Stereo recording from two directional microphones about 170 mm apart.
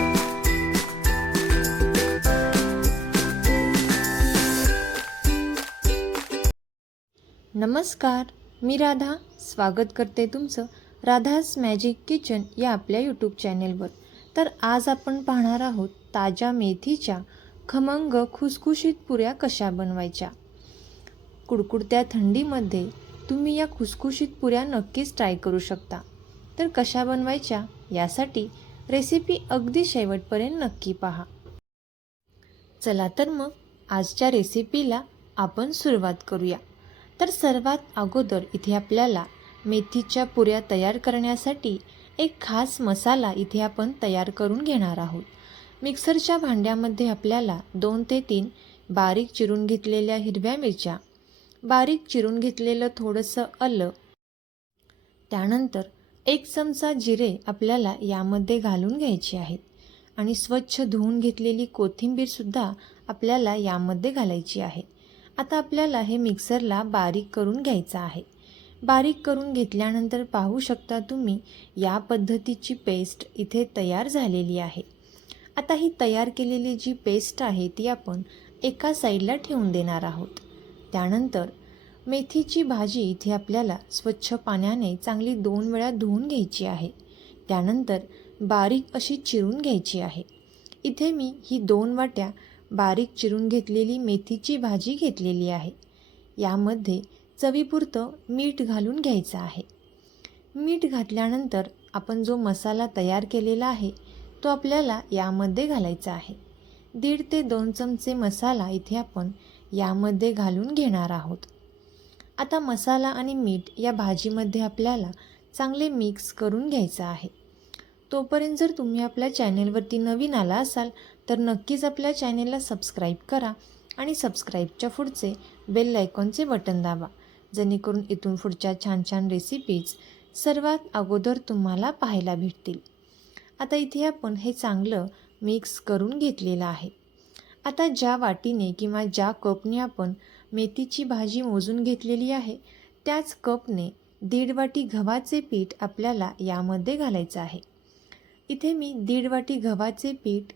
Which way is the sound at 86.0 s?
20° right (ahead or behind).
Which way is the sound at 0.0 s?
Centre (ahead or behind).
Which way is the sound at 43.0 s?
30° right (ahead or behind).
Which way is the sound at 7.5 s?
15° right (ahead or behind).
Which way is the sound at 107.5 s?
20° right (ahead or behind).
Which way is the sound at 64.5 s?
30° right (ahead or behind).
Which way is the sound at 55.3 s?
30° right (ahead or behind).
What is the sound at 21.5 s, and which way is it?
A woman's voice, 15° right (ahead or behind).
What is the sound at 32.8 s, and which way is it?
A woman's voice, 30° right (ahead or behind).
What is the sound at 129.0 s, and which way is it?
A woman's voice, 25° right (ahead or behind).